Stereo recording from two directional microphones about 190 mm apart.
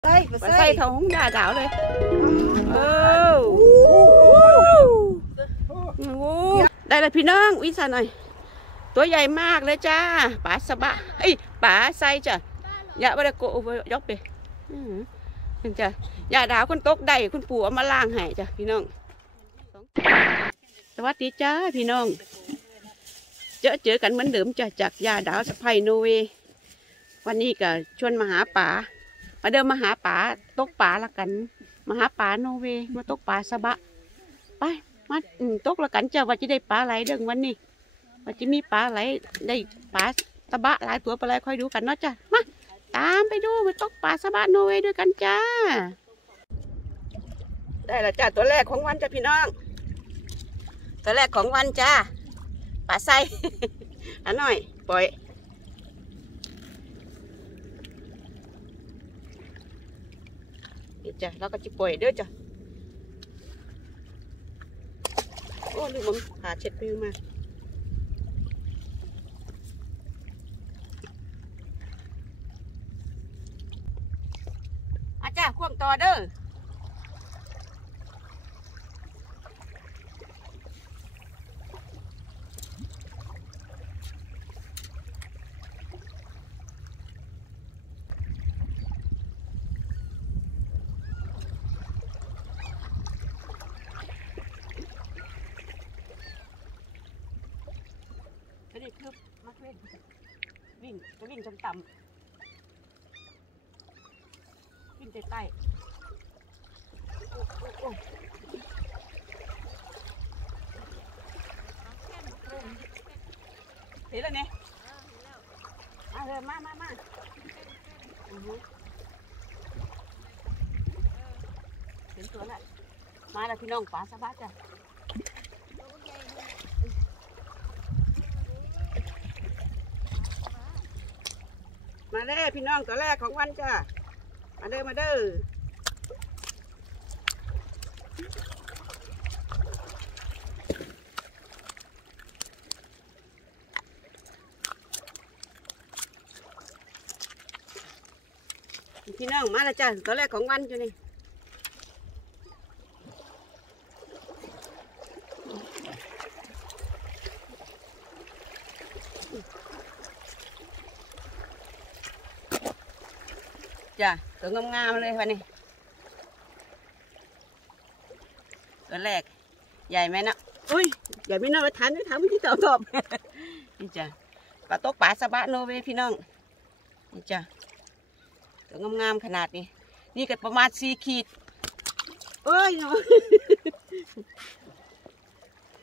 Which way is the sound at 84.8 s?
65° left (ahead or behind).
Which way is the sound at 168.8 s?
5° right (ahead or behind).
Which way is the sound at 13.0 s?
Centre (ahead or behind).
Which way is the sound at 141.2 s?
5° left (ahead or behind).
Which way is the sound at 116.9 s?
10° left (ahead or behind).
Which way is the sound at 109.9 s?
15° left (ahead or behind).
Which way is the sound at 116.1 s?
10° right (ahead or behind).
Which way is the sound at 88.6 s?
15° right (ahead or behind).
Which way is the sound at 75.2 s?
10° right (ahead or behind).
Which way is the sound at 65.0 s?
20° right (ahead or behind).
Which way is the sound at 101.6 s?
5° right (ahead or behind).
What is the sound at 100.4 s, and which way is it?
Duck, 50° right (ahead or behind).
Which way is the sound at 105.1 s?
10° right (ahead or behind).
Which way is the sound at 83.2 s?
15° left (ahead or behind).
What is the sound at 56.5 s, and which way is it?
Biting, 70° left (ahead or behind).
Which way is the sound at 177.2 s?
5° right (ahead or behind).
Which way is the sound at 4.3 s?
10° right (ahead or behind).